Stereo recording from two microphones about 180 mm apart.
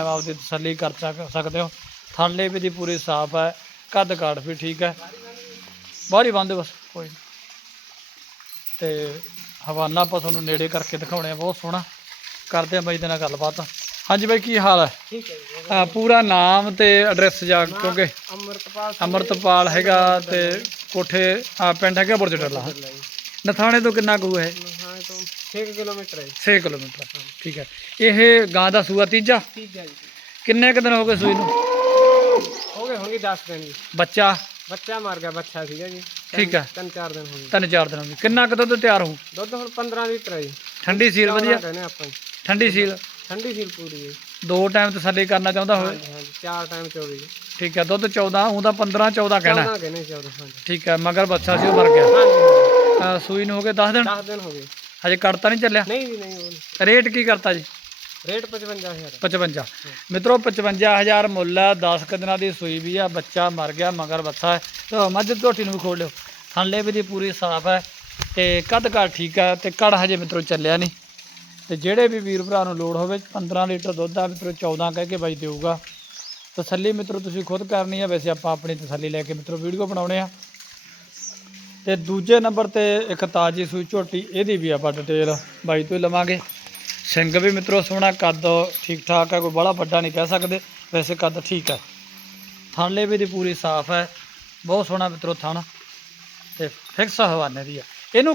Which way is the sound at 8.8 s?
10° left (ahead or behind).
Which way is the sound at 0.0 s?
5° left (ahead or behind).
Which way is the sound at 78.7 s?
Centre (ahead or behind).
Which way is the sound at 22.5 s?
Centre (ahead or behind).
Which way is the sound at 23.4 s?
10° left (ahead or behind).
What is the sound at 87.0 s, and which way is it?
Speech, 20° left (ahead or behind).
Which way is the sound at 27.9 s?
15° left (ahead or behind).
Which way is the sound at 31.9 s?
30° left (ahead or behind).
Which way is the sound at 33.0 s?
10° left (ahead or behind).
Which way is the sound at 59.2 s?
15° left (ahead or behind).